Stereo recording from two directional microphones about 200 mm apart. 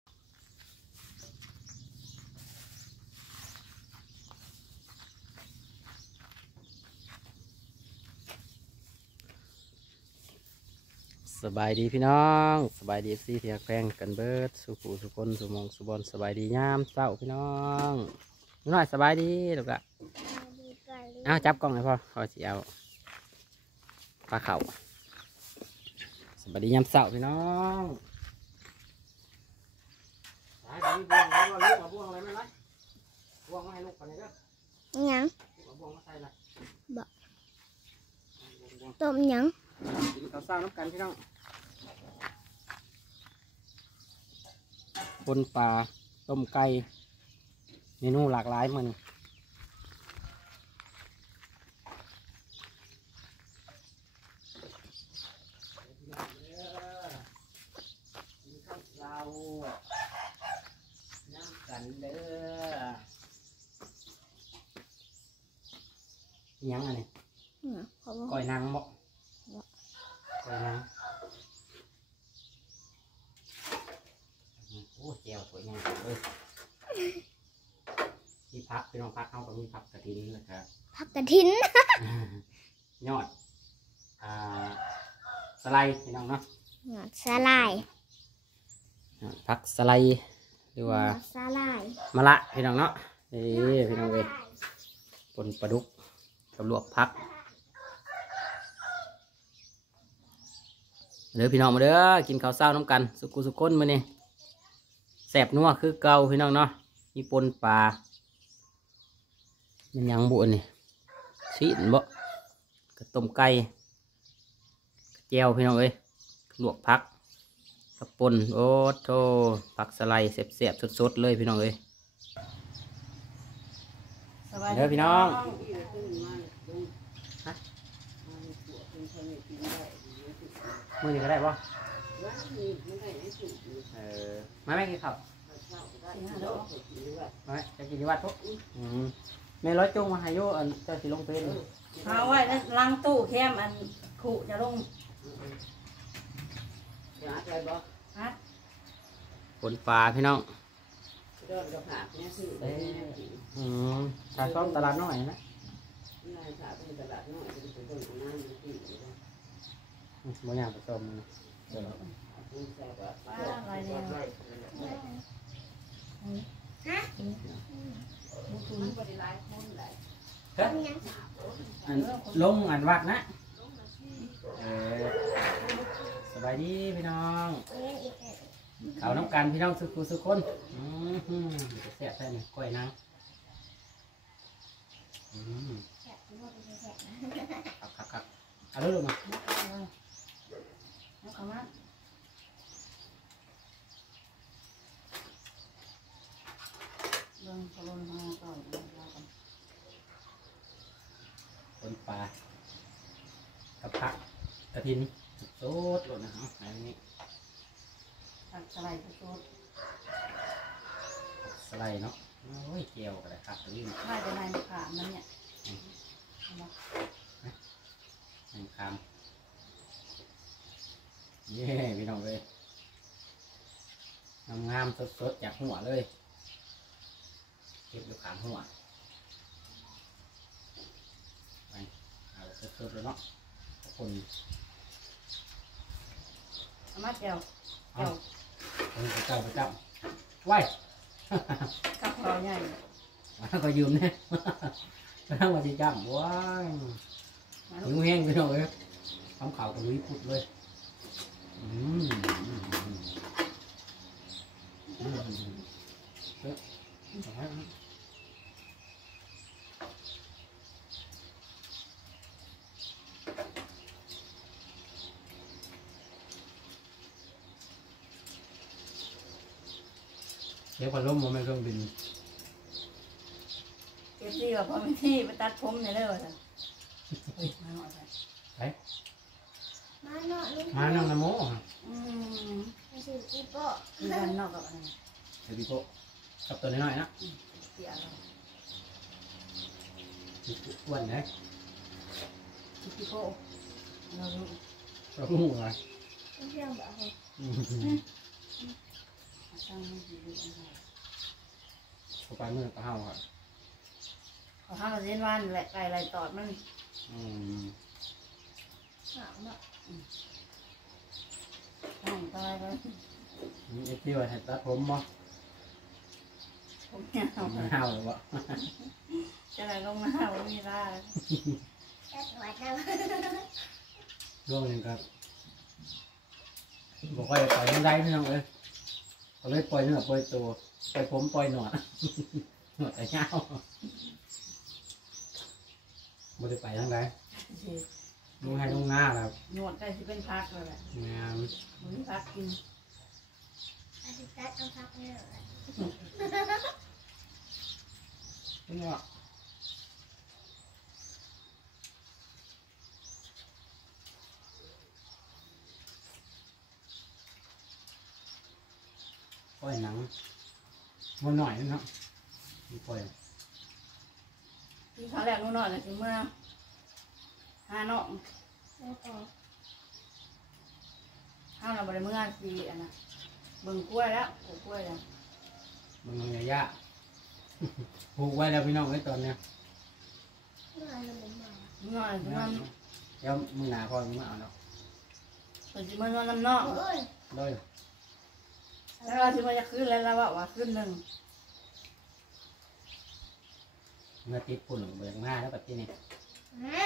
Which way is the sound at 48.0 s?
10° left (ahead or behind).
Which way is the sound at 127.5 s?
5° right (ahead or behind).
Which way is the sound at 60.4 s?
25° right (ahead or behind).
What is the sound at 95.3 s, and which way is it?
Speech, 10° right (ahead or behind).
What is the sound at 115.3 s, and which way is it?
Speech, 10° right (ahead or behind).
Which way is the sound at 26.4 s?
30° right (ahead or behind).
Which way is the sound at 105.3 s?
10° right (ahead or behind).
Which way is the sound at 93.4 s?
15° right (ahead or behind).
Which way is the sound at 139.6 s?
10° left (ahead or behind).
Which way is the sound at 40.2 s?
10° left (ahead or behind).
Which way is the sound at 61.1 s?
10° right (ahead or behind).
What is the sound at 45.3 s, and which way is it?
Speech, 25° left (ahead or behind).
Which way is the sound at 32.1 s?
Centre (ahead or behind).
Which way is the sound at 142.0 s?
15° right (ahead or behind).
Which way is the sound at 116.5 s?
10° right (ahead or behind).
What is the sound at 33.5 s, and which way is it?
Speech, centre (ahead or behind).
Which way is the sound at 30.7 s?
5° left (ahead or behind).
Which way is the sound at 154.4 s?
15° left (ahead or behind).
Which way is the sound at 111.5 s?
25° right (ahead or behind).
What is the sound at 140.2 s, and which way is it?
Speech, 15° left (ahead or behind).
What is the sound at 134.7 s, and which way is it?
Speech, centre (ahead or behind).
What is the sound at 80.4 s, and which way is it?
A child's voice, centre (ahead or behind).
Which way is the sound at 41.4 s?
Centre (ahead or behind).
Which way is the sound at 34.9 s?
20° right (ahead or behind).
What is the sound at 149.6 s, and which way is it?
Speech, centre (ahead or behind).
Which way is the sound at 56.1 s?
Centre (ahead or behind).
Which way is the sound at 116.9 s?
10° right (ahead or behind).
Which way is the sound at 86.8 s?
Centre (ahead or behind).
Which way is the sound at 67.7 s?
10° left (ahead or behind).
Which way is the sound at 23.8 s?
5° right (ahead or behind).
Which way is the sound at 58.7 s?
10° right (ahead or behind).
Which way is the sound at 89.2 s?
20° right (ahead or behind).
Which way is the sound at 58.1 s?
5° right (ahead or behind).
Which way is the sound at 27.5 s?
20° right (ahead or behind).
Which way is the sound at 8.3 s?
35° right (ahead or behind).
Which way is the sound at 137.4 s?
5° right (ahead or behind).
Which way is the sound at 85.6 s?
5° right (ahead or behind).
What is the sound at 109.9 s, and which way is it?
Speech, 20° right (ahead or behind).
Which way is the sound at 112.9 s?
10° right (ahead or behind).